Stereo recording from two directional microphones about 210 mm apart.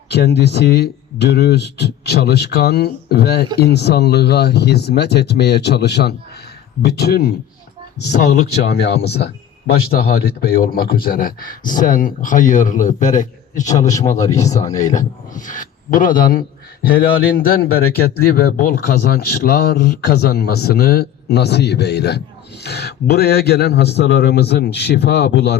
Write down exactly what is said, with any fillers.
Kendisi dürüst, çalışkan ve insanlığa hizmet etmeye çalışan bütün sağlık camiamıza, başta Halit Bey olmak üzere, sen hayırlı, bereketli çalışmalar ihsan eyle. Buradan helalinden bereketli ve bol kazançlar kazanmasını nasip eyle. Buraya gelen hastalarımızın şifa bular.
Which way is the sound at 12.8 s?
35° left (ahead or behind).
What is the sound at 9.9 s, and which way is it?
Speech, 45° left (ahead or behind).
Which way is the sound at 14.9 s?
40° left (ahead or behind).